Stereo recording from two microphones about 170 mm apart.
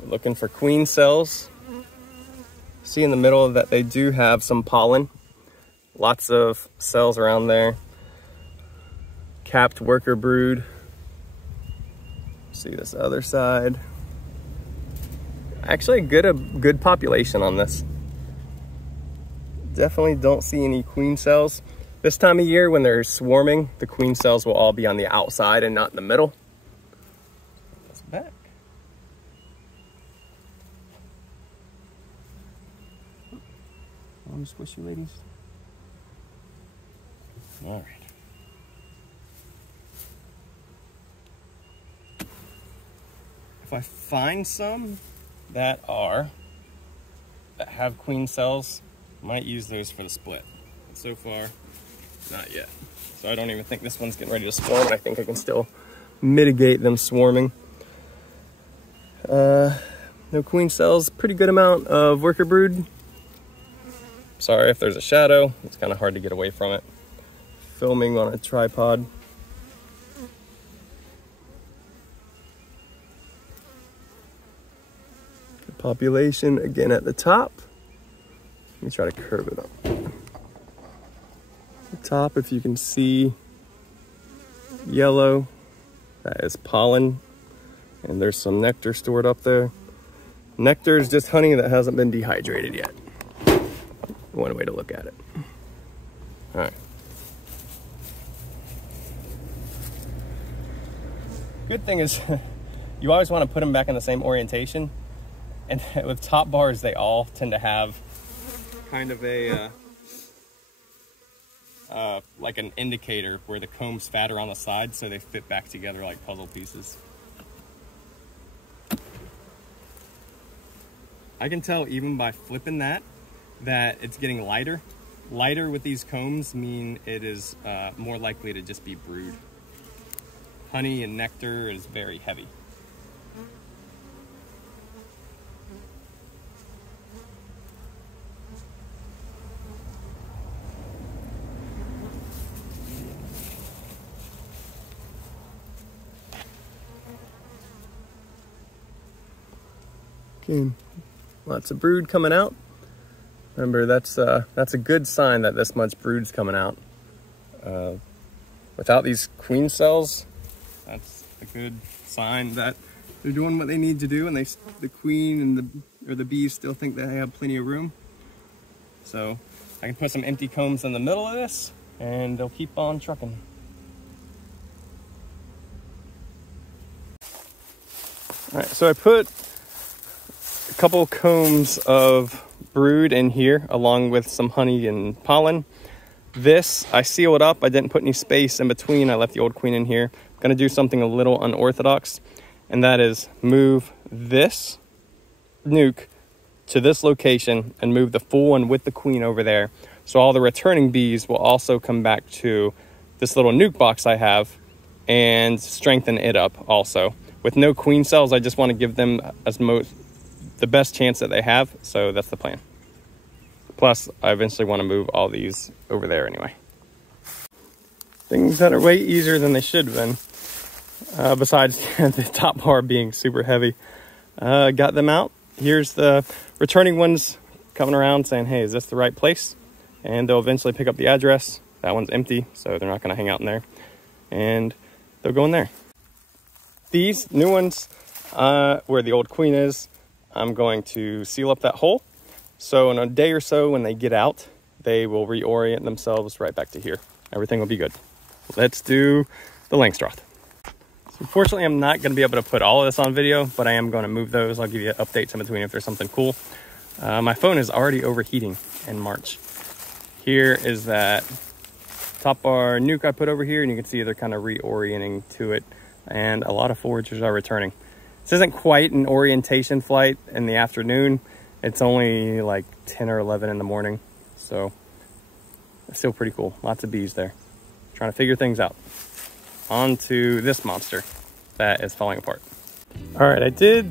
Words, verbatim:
Looking for queen cells. See in the middle that they do have some pollen. Lots of cells around there. Capped worker brood. See this other side. Actually a good, a good population on this. Definitely don't see any queen cells. This time of year when they're swarming, the queen cells will all be on the outside and not in the middle. That's back. Want to squish you ladies? All right. If I find some that are, that have queen cells, might use those for the split. But so far, not yet. So I don't even think this one's getting ready to swarm. I think I can still mitigate them swarming. Uh, no queen cells, pretty good amount of worker brood. Sorry if there's a shadow, it's kind of hard to get away from it. Filming on a tripod. Good population again at the top. Let me try to curve it up. The top, if you can see yellow, that is pollen. And there's some nectar stored up there. Nectar is just honey that hasn't been dehydrated yet. One way to look at it. All right. Good thing is you always want to put them back in the same orientation. And with top bars, they all tend to have kind of a, uh, uh, like an indicator where the comb's fatter on the side, so they fit back together like puzzle pieces. I can tell even by flipping that, that it's getting lighter. Lighter with these combs mean it is uh, more likely to just be brood. Honey and nectar is very heavy. Okay, lots of brood coming out. Remember, that's uh, that's a good sign that this much brood's coming out. Uh, without these queen cells, that's a good sign that they're doing what they need to do, and they, the queen and the or the bees still think they have plenty of room. So I can put some empty combs in the middle of this, and they'll keep on trucking. All right, so I put a couple combs of brood in here along with some honey and pollen. This I sealed up. I didn't put any space in between. I left the old queen in here. I'm gonna do something a little unorthodox, and that is move this nuke to this location and move the full one with the queen over there, so all the returning bees will also come back to this little nuke box I have and strengthen it up also. With no queen cells, I just want to give them as most the best chance that they have, so that's the plan. Plus, I eventually want to move all these over there anyway. Things that are way easier than they should have been, uh, besides the top bar being super heavy. Uh, got them out. Here's the returning ones coming around saying, hey, is this the right place? And they'll eventually pick up the address. That one's empty, so they're not going to hang out in there. And they'll go in there. These new ones, uh, where the old queen is, I'm going to seal up that hole. So in a day or so when they get out, they will reorient themselves right back to here. Everything will be good. Let's do the Langstroth. So unfortunately, I'm not going to be able to put all of this on video, but I am going to move those. I'll give you updates in between if there's something cool. Uh, my phone is already overheating in March. Here is that top bar nuke I put over here, and you can see they're kind of reorienting to it, and a lot of foragers are returning. This isn't quite an orientation flight in the afternoon. It's only like ten or eleven in the morning. So it's still pretty cool. Lots of bees there. Trying to figure things out. On to this monster that is falling apart. All right, I did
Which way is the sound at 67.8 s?
25° left (ahead or behind).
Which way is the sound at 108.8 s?
80° left.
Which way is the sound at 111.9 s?
45° left (ahead or behind).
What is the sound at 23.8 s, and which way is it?
Speech, 15° left (ahead or behind).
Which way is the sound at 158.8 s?
25° left (ahead or behind).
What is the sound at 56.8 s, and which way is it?
Speech, 30° left (ahead or behind).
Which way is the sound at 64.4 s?
35° left (ahead or behind).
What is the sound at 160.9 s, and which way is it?
Speech, 65° left (ahead or behind).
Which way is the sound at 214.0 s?
5° left (ahead or behind).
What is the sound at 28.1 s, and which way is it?
Speech, 45° left (ahead or behind).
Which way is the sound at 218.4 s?
10° left (ahead or behind).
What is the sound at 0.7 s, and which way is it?
Speech, 15° left (ahead or behind).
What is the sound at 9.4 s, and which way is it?
Speech, 10° left (ahead or behind).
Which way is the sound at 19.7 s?
15° left (ahead or behind).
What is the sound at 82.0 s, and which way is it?
Speech, 20° left (ahead or behind).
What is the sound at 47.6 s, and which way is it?
Speech, 35° left (ahead or behind).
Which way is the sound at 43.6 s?
60° left (ahead or behind).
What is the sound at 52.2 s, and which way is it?
Speech, 80° left.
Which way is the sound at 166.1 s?
90° left.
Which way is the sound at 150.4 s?
30° left (ahead or behind).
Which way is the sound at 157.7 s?
45° left (ahead or behind).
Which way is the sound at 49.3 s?
50° left (ahead or behind).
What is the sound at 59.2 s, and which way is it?
Speech, 25° left (ahead or behind).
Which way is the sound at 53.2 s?
55° left (ahead or behind).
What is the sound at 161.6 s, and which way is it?
Speech, 90° left.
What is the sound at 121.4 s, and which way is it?
Speech, 65° left (ahead or behind).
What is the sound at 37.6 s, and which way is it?
Speech, 50° left (ahead or behind).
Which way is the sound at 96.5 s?
25° left (ahead or behind).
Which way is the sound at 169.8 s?
65° left (ahead or behind).